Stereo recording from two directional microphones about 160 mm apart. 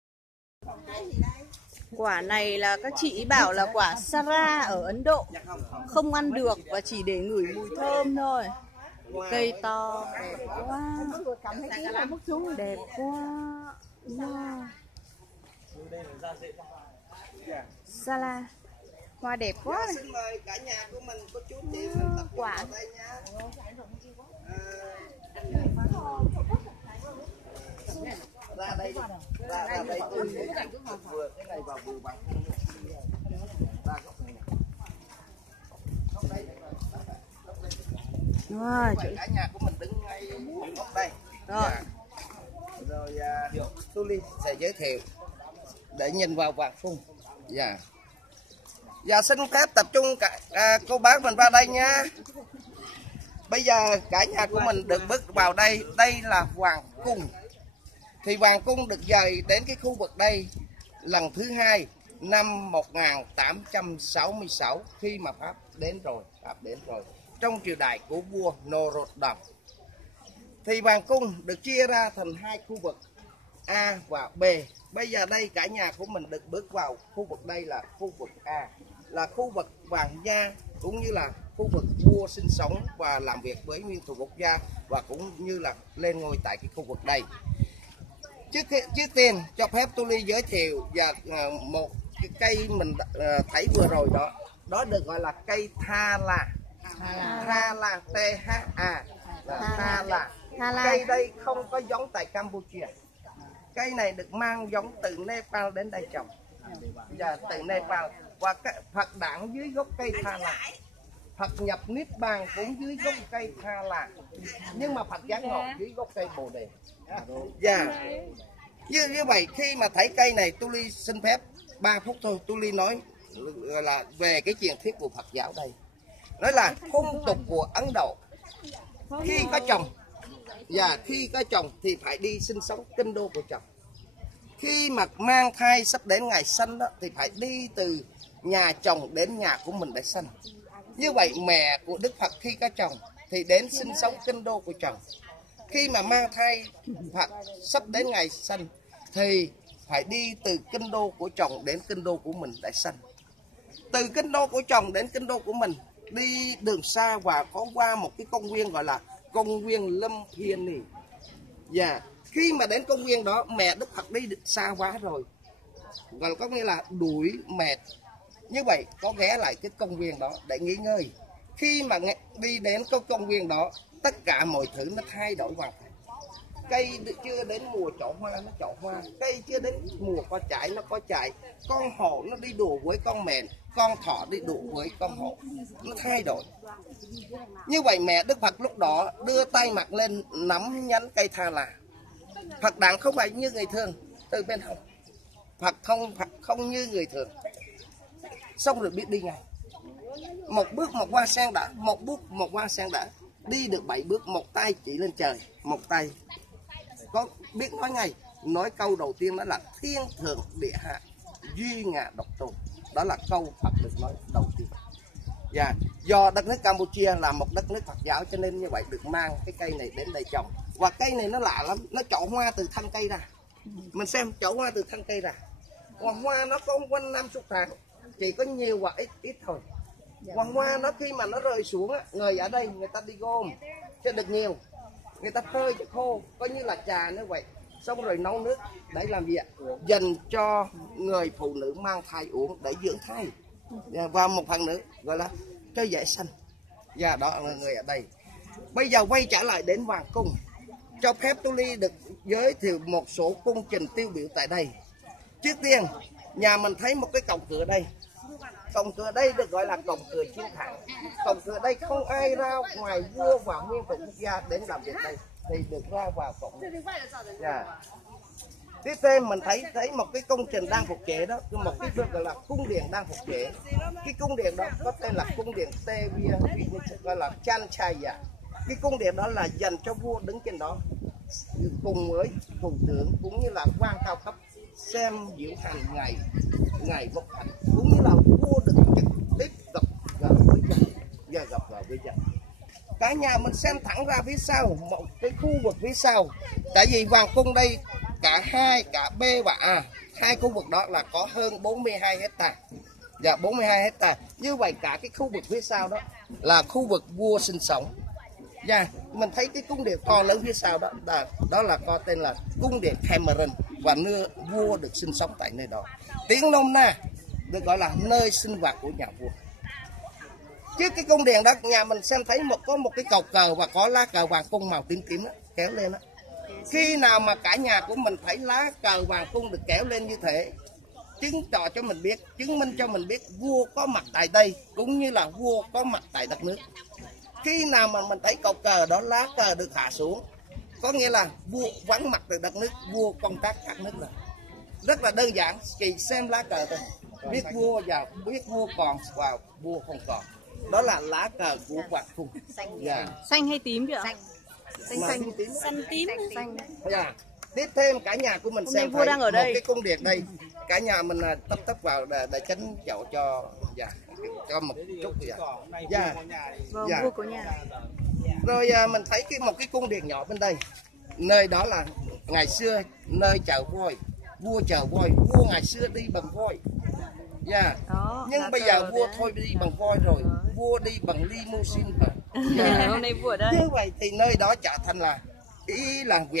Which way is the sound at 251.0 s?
60° right (ahead or behind).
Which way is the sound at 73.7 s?
40° right (ahead or behind).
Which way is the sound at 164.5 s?
15° right (ahead or behind).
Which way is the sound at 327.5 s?
50° right (ahead or behind).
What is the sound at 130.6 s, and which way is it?
A man's voice, 30° left (ahead or behind).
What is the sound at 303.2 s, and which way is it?
Speech, 40° right (ahead or behind).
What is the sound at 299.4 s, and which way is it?
Speech, 35° right (ahead or behind).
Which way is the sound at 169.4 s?
50° right (ahead or behind).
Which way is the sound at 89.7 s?
40° right (ahead or behind).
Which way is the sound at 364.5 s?
40° right (ahead or behind).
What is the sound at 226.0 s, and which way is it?
Music, 30° left (ahead or behind).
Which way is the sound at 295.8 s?
45° right (ahead or behind).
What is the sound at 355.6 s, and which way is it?
A woman's voice, 45° left (ahead or behind).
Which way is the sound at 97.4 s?
15° left (ahead or behind).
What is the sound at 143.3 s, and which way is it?
Speech, 55° right (ahead or behind).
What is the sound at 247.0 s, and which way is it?
A man's voice, 50° right (ahead or behind).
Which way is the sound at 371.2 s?
50° right (ahead or behind).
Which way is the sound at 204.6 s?
15° right (ahead or behind).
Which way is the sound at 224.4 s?
35° left (ahead or behind).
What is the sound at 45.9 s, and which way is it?
Speech, 55° right (ahead or behind).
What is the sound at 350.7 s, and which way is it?
Speech, 45° right (ahead or behind).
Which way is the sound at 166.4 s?
50° right (ahead or behind).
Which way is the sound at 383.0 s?
10° left (ahead or behind).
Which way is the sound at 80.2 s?
45° right (ahead or behind).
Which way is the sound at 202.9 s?
20° right (ahead or behind).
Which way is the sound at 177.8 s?
35° right (ahead or behind).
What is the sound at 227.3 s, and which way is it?
A man's voice, 30° left (ahead or behind).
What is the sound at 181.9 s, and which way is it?
Speech, 60° right (ahead or behind).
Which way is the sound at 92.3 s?
55° right (ahead or behind).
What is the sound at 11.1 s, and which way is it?
A woman's voice, 15° left (ahead or behind).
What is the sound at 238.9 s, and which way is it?
Speech, 45° left (ahead or behind).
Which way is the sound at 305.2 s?
25° right (ahead or behind).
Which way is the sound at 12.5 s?
20° left (ahead or behind).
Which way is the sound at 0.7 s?
45° left (ahead or behind).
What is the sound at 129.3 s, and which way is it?
Speech, 15° left (ahead or behind).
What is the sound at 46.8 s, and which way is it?
Speech, 40° right (ahead or behind).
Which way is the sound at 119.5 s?
55° right (ahead or behind).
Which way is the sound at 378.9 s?
60° right (ahead or behind).